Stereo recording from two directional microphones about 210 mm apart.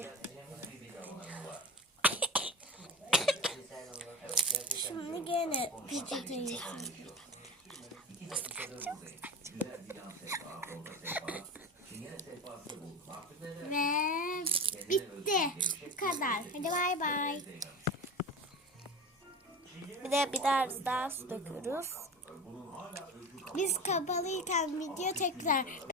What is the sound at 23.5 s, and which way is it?
A child's voice, 30° left (ahead or behind).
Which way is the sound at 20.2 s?
5° right (ahead or behind).